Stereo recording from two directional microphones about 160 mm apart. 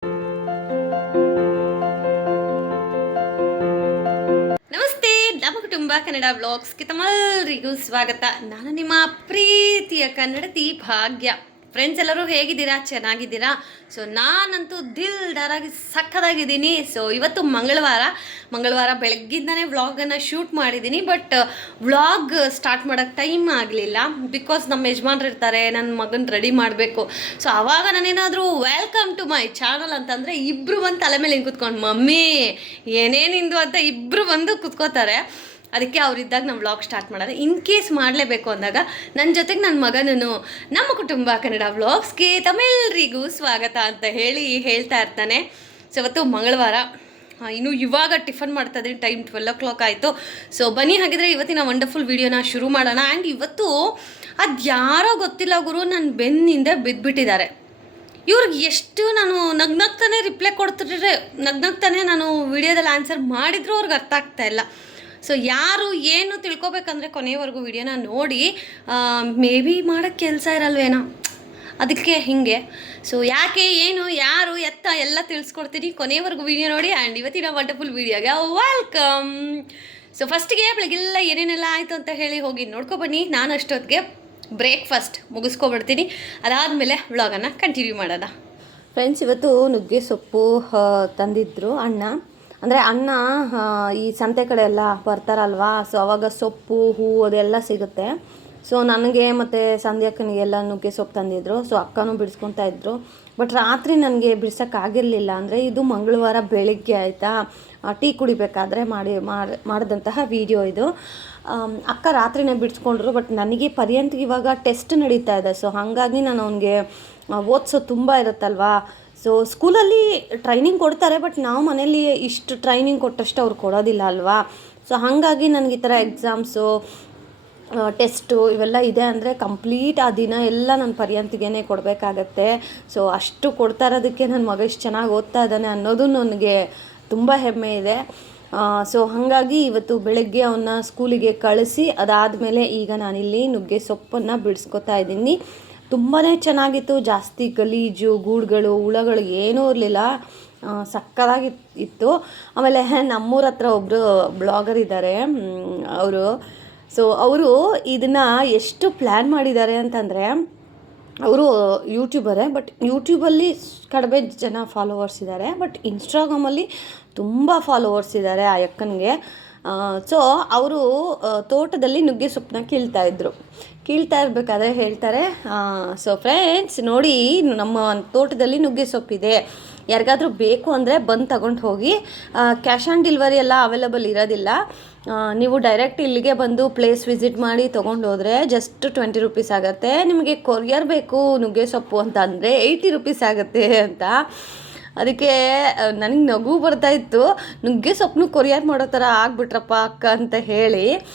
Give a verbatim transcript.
ಕುಟುಂಬ ಕನ್ನಡ ವ್ಲಾಗ್ಸ್ಗೆ ತಮ್ಮೆಲ್ಲರಿಗೂ ಸ್ವಾಗತ. ನಾನು ನಿಮ್ಮ ಪ್ರೀತಿಯ ಕನ್ನಡತಿ ಭಾಗ್ಯ. ಫ್ರೆಂಡ್ಸ್ ಎಲ್ಲರೂ ಹೇಗಿದ್ದೀರಾ? ಚೆನ್ನಾಗಿದ್ದೀರಾ? ಸೊ ನಾನಂತೂ ದಿಲ್ದಾರಾಗಿ ಸಕ್ಕದಾಗಿದ್ದೀನಿ. ಸೊ ಇವತ್ತು ಮಂಗಳವಾರ ಮಂಗಳವಾರ ಬೆಳಗ್ಗಿಂದನೇ ವ್ಲಾಗನ್ನು ಶೂಟ್ ಮಾಡಿದ್ದೀನಿ. ಬಟ್ ವ್ಲಾಗ್ ಸ್ಟಾರ್ಟ್ ಮಾಡೋಕ್ಕೆ ಟೈಮ್ ಆಗಲಿಲ್ಲ. ಬಿಕಾಸ್ ನಮ್ಮ ಯಜಮಾನ್ರು ಇರ್ತಾರೆ, ನನ್ನ ಮಗನ ರೆಡಿ ಮಾಡಬೇಕು. ಸೊ ಆವಾಗ ನಾನೇನಾದರೂ ವೆಲ್ಕಮ್ ಟು ಮೈ ಚಾನಲ್ ಅಂತಂದರೆ ಇಬ್ಬರು ಬಂದು ತಲೆ ಮೇಲೆ ಹಿಂಗೆ ಕೂತ್ಕೊಂಡು ಮಮ್ಮಿ ಏನೇನಿಂದು ಅಂತ ಇಬ್ಬರು ಬಂದು ಕೂತ್ಕೋತಾರೆ. ಅದಕ್ಕೆ ಅವರಿದ್ದಾಗ ನಾವು ವ್ಲಾಗ್ ಸ್ಟಾರ್ಟ್ ಮಾಡೋದು. ಇನ್ ಕೇಸ್ ಮಾಡಲೇಬೇಕು ಅಂದಾಗ ನನ್ನ ಜೊತೆಗೆ ನನ್ನ ಮಗನೂ ನಮ್ಮ ಕುಟುಂಬ ಕನ್ನಡ ವ್ಲಾಗ್ಸ್ಗೆ ತಮ್ಮೆಲ್ಲರಿಗೂ ಸ್ವಾಗತ ಅಂತ ಹೇಳಿ ಹೇಳ್ತಾ ಇರ್ತಾನೆ. ಸೊ ಇವತ್ತು ಮಂಗಳವಾರ, ಇನ್ನು ಇವಾಗ ಟಿಫನ್ ಮಾಡ್ತಾ ಇದ್ದೀನಿ. ಟೈಮ್ ಟ್ವೆಲ್ ಓ ಕ್ಲಾಕ್ ಆಯಿತು. ಸೊ ಬನ್ನಿ ಹಾಗಿದ್ರೆ ಇವತ್ತಿನ ವಂಡರ್ಫುಲ್ ವೀಡಿಯೋನ ಶುರು ಮಾಡೋಣ. ಆ್ಯಂಡ್ ಇವತ್ತು ಅದು ಯಾರೋ ಗೊತ್ತಿಲ್ಲ ಗುರು ನನ್ನ ಬೆನ್ನಿಂದ ಬಿದ್ದುಬಿಟ್ಟಿದ್ದಾರೆ. ಇವ್ರಿಗೆ ಎಷ್ಟು ನಾನು ನಗ್ನಗ್ತಾನೆ ರಿಪ್ಲೈ ಕೊಡ್ತಿದ್ರೆ ನಗ್ನಗ್ತಾನೆ ನಾನು ವೀಡಿಯೋದಲ್ಲಿ ಆನ್ಸರ್ ಮಾಡಿದರೂ ಅವ್ರಿಗೆ ಅರ್ಥ ಆಗ್ತಾಯಿಲ್ಲ. ಸೊ ಯಾರು ಏನು ತಿಳ್ಕೊಬೇಕಂದ್ರೆ ಕೊನೆಯವರೆಗೂ ವಿಡಿಯೋನ ನೋಡಿ. ಮೇ ಬಿ ಮಾಡೋಕ್ಕೆ ಕೆಲಸ ಇರಲ್ವೇನೋ, ಅದಕ್ಕೆ ಹೀಗೆ. ಸೊ ಯಾಕೆ, ಏನು, ಯಾರು, ಎತ್ತ ಎಲ್ಲ ತಿಳಿಸ್ಕೊಡ್ತೀನಿ. ಕೊನೆಯವರೆಗೂ ವಿಡಿಯೋ ನೋಡಿ. ಆ್ಯಂಡ್ ಇವತ್ತಿನ ವಂಡರ್ಫುಲ್ ವೀಡಿಯೋಗೆ ವೆಲ್ಕಮ್. ಸೊ ಫಸ್ಟಿಗೆ ಬೆಳಗ್ಗೆಲ್ಲ ಏನೇನೆಲ್ಲ ಆಯಿತು ಅಂತ ಹೇಳಿ ಹೋಗಿ ನೋಡ್ಕೊಬನ್ನಿ. ನಾನು ಅಷ್ಟೊತ್ತಿಗೆ ಬ್ರೇಕ್ಫಾಸ್ಟ್ ಮುಗಿಸ್ಕೊಬಿಡ್ತೀನಿ. ಅದಾದಮೇಲೆ ವ್ಲಾಗನ್ನು ಕಂಟಿನ್ಯೂ ಮಾಡೋಣ. ಫ್ರೆಂಡ್ಸ್, ಇವತ್ತು ನುಗ್ಗೆ ಸೊಪ್ಪು ತಂದಿದ್ರು ಅಣ್ಣ. ಅಂದರೆ ಅಣ್ಣ ಈ ಸಂತೆ ಕಡೆ ಎಲ್ಲ ಬರ್ತಾರಲ್ವಾ, ಸೊ ಅವಾಗ ಸೊಪ್ಪು ಹೂವು ಅದೆಲ್ಲ ಸಿಗುತ್ತೆ. ಸೊ ನನಗೆ ಮತ್ತು ಸಂಧ್ಯಾಕ್ಕನಿಗೆಲ್ಲ ನುಗ್ಗೆ ಸೊಪ್ಪು ತಂದಿದ್ರು. ಸೊ ಅಕ್ಕನೂ ಬಿಡಿಸ್ಕೊತಾ ಇದ್ರು. ಬಟ್ ರಾತ್ರಿ ನನಗೆ ಬಿಡ್ಸೋಕ್ಕಾಗಿರಲಿಲ್ಲ. ಅಂದರೆ ಇದು ಮಂಗಳವಾರ ಬೆಳಗ್ಗೆ ಆಯಿತಾ, ಟೀ ಕುಡಿಬೇಕಾದ್ರೆ ಮಾಡಿ ಮಾಡಿದಂತಹ ವಿಡಿಯೋ ಇದು. ಅಕ್ಕ ರಾತ್ರಿನೇ ಬಿಡಿಸ್ಕೊಂಡ್ರು. ಬಟ್ ನನಗೆ ಪರ್ಯಂತ ಇವಾಗ ಟೆಸ್ಟ್ ನಡೀತಾ ಇದೆ. ಸೊ ಹಾಗಾಗಿ ನಾನು ಅವನಿಗೆ ಓದಿಸೋ ತುಂಬ ಇರುತ್ತಲ್ವಾ. ಸೊ ಸ್ಕೂಲಲ್ಲಿ ಟ್ರೈನಿಂಗ್ ಕೊಡ್ತಾರೆ, ಬಟ್ ನಾವು ಮನೇಲಿ ಇಷ್ಟು ಟ್ರೈನಿಂಗ್ ಕೊಟ್ಟಷ್ಟು ಅವ್ರು ಕೊಡೋದಿಲ್ಲ ಅಲ್ವಾ. ಸೊ ಹಾಗಾಗಿ ನನಗೆ ಈ ಥರ ಎಕ್ಸಾಮ್ಸು, ಟೆಸ್ಟು ಇವೆಲ್ಲ ಇದೆ ಅಂದರೆ ಕಂಪ್ಲೀಟ್ ಆ ದಿನ ಎಲ್ಲ ನನ್ನ ಪರ್ಯಂತಿಗೆ ಕೊಡಬೇಕಾಗತ್ತೆ. ಸೊ ಅಷ್ಟು ಕೊಡ್ತಾ ಇರೋದಕ್ಕೆ ನನ್ನ ಮಗ ಇಷ್ಟು ಚೆನ್ನಾಗಿ ಓದ್ತಾ ಇದ್ದಾನೆ ಅನ್ನೋದು ನನಗೆ ತುಂಬ ಹೆಮ್ಮೆ ಇದೆ. ಸೊ ಹಾಗಾಗಿ ಇವತ್ತು ಬೆಳಗ್ಗೆ ಅವನ್ನ ಸ್ಕೂಲಿಗೆ ಕಳಿಸಿ ಅದಾದಮೇಲೆ ಈಗ ನಾನಿಲ್ಲಿ ನುಗ್ಗೆ ಸೊಪ್ಪನ್ನು ಬಿಡಿಸ್ಕೊತಾ ಇದ್ದೀನಿ. ತುಂಬಾ ಚೆನ್ನಾಗಿತ್ತು. ಜಾಸ್ತಿ ಗಲೀಜು, ಗೂಡುಗಳು, ಹುಳಗಳು ಏನೂ ಇರಲಿಲ್ಲ. ಸಕ್ಕದಾಗಿ ಇತ್ತು. ಆಮೇಲೆ ನಮ್ಮೂರ ಹತ್ರ ಒಬ್ಬರು ಬ್ಲಾಗರ್ ಇದ್ದಾರೆ ಅವರು. ಸೊ ಅವರು ಇದನ್ನು ಎಷ್ಟು ಪ್ಲ್ಯಾನ್ ಮಾಡಿದ್ದಾರೆ ಅಂತಂದರೆ, ಅವರು ಯೂಟ್ಯೂಬರೇ. ಬಟ್ ಯೂಟ್ಯೂಬಲ್ಲಿ ಕಡಿಮೆ ಜನ ಫಾಲೋವರ್ಸ್ ಇದ್ದಾರೆ. ಬಟ್ ಇನ್ಸ್ಟಾಗ್ರಾಮಲ್ಲಿ ತುಂಬ ಫಾಲೋವರ್ಸ್ ಇದ್ದಾರೆ ಆ ಅಕ್ಕನಿಗೆ. ಸೊ ಅವರು ತೋಟದಲ್ಲಿ ನುಗ್ಗೆ ಸೊಪ್ಪನ್ನ ಕೀಳ್ತಾಯಿದ್ರು. ಕೀಳ್ತಾ ಇರಬೇಕಾದ್ರೆ ಹೇಳ್ತಾರೆ, ಸೊ ಫ್ರೆಂಡ್ಸ್ ನೋಡಿ ನಮ್ಮ ತೋಟದಲ್ಲಿ ನುಗ್ಗೆ ಸೊಪ್ಪಿದೆ, ಯಾರಿಗಾದರೂ ಬೇಕು ಅಂದರೆ ಬಂದು ತಗೊಂಡು ಹೋಗಿ. ಕ್ಯಾಶ್ ಆನ್ ಡೆಲಿವರಿ ಎಲ್ಲ ಅವೈಲಬಲ್ ಇರೋದಿಲ್ಲ. ನೀವು ಡೈರೆಕ್ಟ್ ಇಲ್ಲಿಗೆ ಬಂದು ಪ್ಲೇಸ್ ವಿಸಿಟ್ ಮಾಡಿ ತೊಗೊಂಡು ಹೋದರೆ ಜಸ್ಟ್ ಟ್ವೆಂಟಿ ರುಪೀಸ್ ಆಗುತ್ತೆ. ನಿಮಗೆ ಕೊರಿಯರ್ ಬೇಕು ನುಗ್ಗೆ ಸೊಪ್ಪು ಅಂತ ಅಂದರೆ ಏಯ್ಟಿ ರುಪೀಸ್ ಆಗುತ್ತೆ ಅಂತ. ಅದಕ್ಕೆ ನನಗೆ ನಗು ಬರ್ತಾಯಿತ್ತು. ನುಗ್ಗೆ ಸೊಪ್ಪನ್ನು ಕೊರಿಯರ್ ಮಾಡೋ ಥರ ಆಗ್ಬಿಟ್ರಪ್ಪ ಅಕ್ಕ ಅಂತ ಹೇಳಿ.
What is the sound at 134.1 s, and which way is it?
A woman's voice, 15° right (ahead or behind).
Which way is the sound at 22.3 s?
5° right (ahead or behind).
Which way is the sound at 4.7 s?
5° right (ahead or behind).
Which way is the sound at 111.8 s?
15° right (ahead or behind).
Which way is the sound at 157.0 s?
20° right (ahead or behind).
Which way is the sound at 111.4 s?
15° right (ahead or behind).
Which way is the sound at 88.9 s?
20° right (ahead or behind).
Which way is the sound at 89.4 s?
15° right (ahead or behind).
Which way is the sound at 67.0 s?
5° right (ahead or behind).